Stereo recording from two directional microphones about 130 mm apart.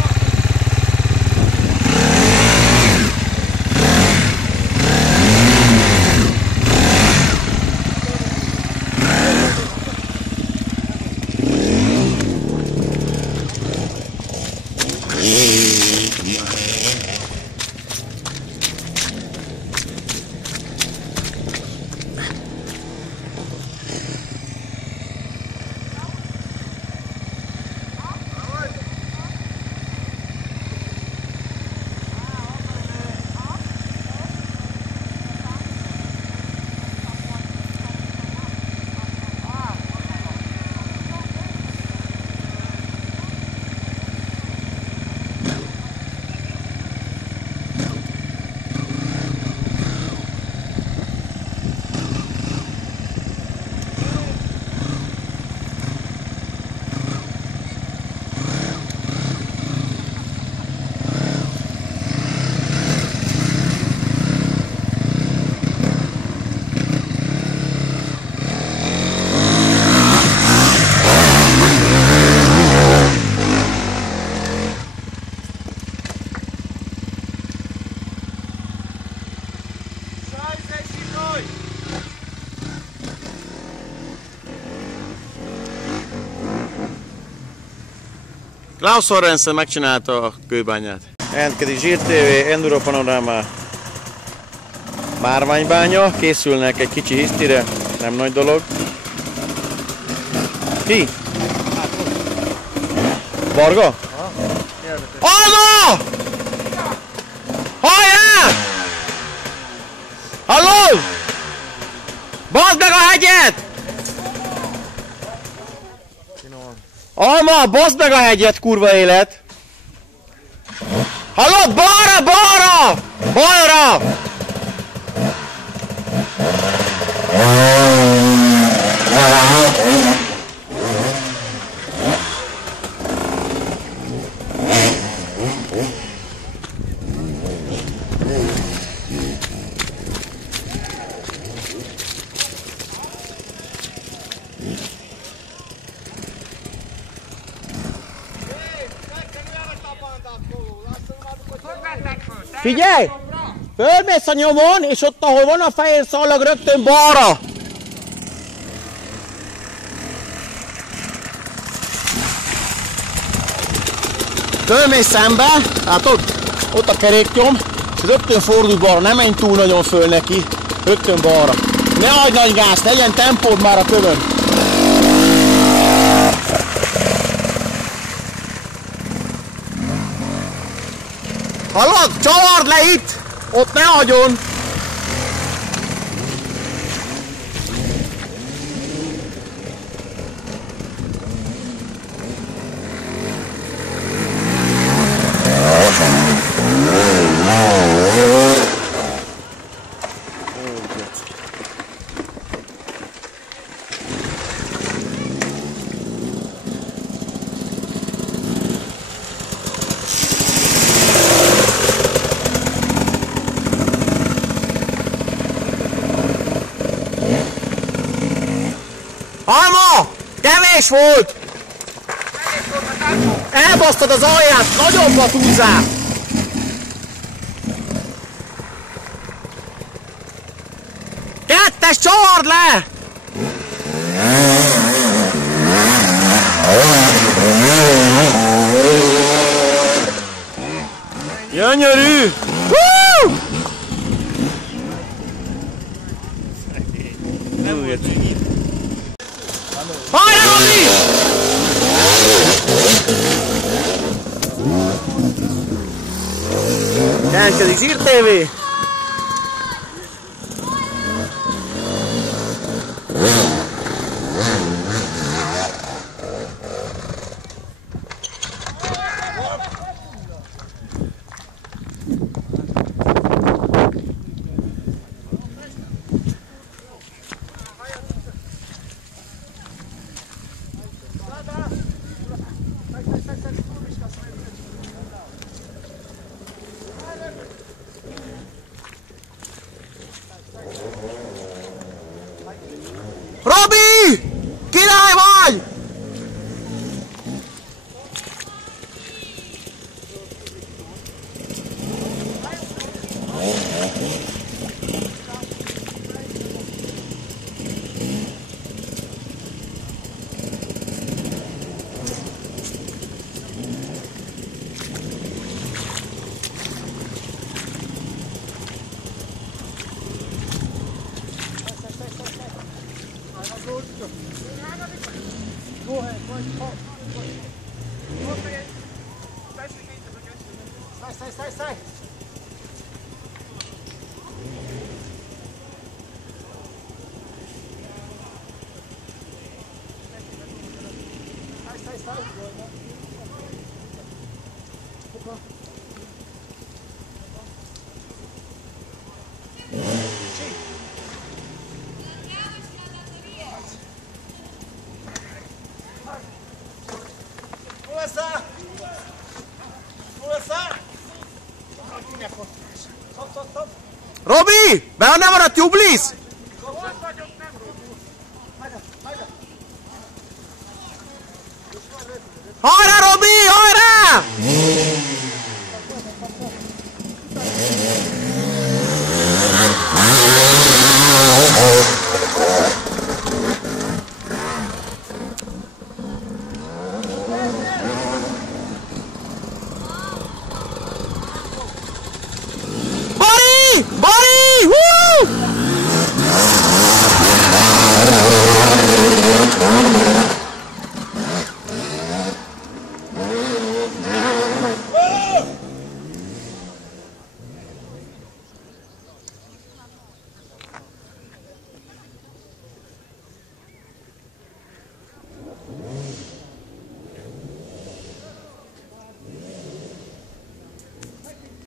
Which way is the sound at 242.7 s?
20° right (ahead or behind).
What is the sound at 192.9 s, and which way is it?
Vehicle, 10° right (ahead or behind).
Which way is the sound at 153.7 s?
35° left (ahead or behind).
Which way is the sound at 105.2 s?
5° right (ahead or behind).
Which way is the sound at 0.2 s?
5° right (ahead or behind).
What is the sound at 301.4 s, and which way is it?
Vehicle, 80° right.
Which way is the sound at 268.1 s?
Centre (ahead or behind).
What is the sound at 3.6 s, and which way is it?
Motorcycle, 5° right (ahead or behind).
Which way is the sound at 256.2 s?
30° right (ahead or behind).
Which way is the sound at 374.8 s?
90° right.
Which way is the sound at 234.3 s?
15° right (ahead or behind).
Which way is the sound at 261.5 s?
10° right (ahead or behind).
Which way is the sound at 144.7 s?
80° right.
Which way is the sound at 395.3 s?
10° right (ahead or behind).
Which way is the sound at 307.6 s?
90° right.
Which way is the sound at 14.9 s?
90° right.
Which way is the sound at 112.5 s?
10° right (ahead or behind).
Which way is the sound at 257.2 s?
20° right (ahead or behind).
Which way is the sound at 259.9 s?
15° right (ahead or behind).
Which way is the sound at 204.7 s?
5° right (ahead or behind).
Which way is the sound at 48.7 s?
15° right (ahead or behind).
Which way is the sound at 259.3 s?
30° right (ahead or behind).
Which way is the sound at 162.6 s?
45° right (ahead or behind).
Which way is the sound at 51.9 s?
25° right (ahead or behind).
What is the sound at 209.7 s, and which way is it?
Jackhammer, 60° right (ahead or behind).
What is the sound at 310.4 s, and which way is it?
Vehicle, 90° right.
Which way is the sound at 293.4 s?
25° right (ahead or behind).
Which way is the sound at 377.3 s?
85° right.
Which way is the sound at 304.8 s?
70° right (ahead or behind).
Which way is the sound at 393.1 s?
30° right (ahead or behind).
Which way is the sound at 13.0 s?
90° right.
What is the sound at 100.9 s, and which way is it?
Vehicle, 10° right (ahead or behind).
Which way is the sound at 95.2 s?
5° right (ahead or behind).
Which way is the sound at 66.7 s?
10° right (ahead or behind).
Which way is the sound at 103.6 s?
5° right (ahead or behind).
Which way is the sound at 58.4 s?
15° right (ahead or behind).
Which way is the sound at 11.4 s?
85° right.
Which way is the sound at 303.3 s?
55° right (ahead or behind).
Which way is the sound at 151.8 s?
10° right (ahead or behind).